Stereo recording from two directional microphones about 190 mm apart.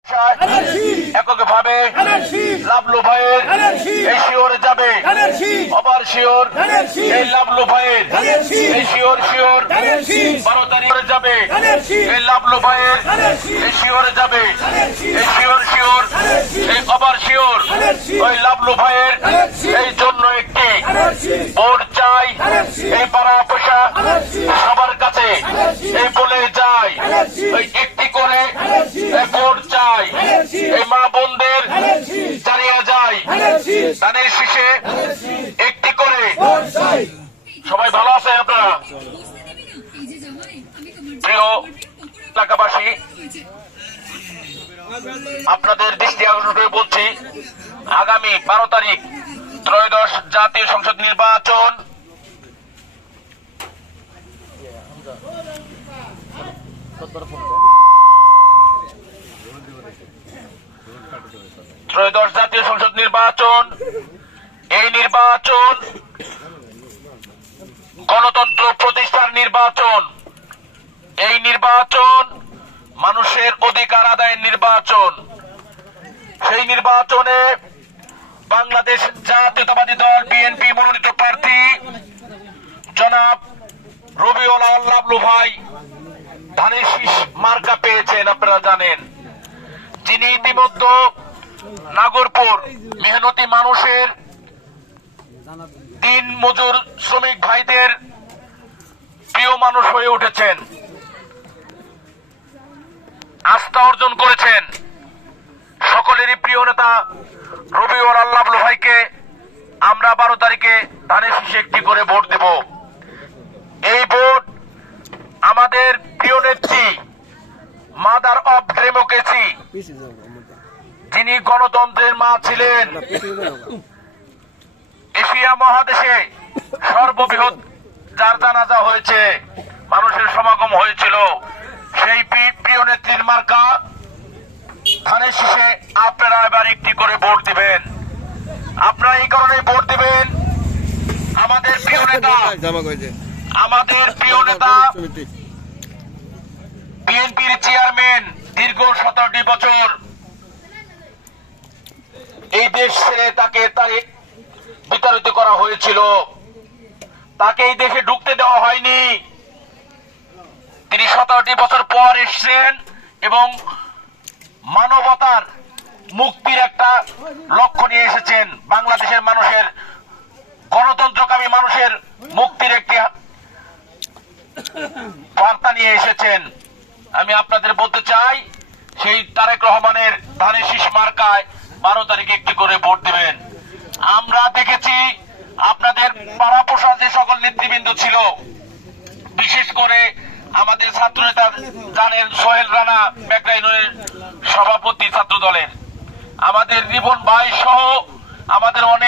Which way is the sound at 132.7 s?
15° right (ahead or behind).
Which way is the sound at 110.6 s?
5° right (ahead or behind).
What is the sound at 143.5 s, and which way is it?
Speech, 35° right (ahead or behind).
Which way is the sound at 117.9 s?
15° right (ahead or behind).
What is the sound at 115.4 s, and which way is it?
Telephone, 10° right (ahead or behind).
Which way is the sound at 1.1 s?
35° right (ahead or behind).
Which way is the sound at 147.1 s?
60° right (ahead or behind).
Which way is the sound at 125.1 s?
10° right (ahead or behind).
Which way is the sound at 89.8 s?
15° right (ahead or behind).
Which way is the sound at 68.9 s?
35° right (ahead or behind).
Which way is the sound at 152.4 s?
35° right (ahead or behind).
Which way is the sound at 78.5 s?
40° right (ahead or behind).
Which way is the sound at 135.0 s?
20° right (ahead or behind).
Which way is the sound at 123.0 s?
65° left (ahead or behind).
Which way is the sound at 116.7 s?
15° right (ahead or behind).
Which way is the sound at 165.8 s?
45° right (ahead or behind).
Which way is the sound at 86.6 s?
25° right (ahead or behind).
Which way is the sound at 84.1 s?
40° right (ahead or behind).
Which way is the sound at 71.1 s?
10° right (ahead or behind).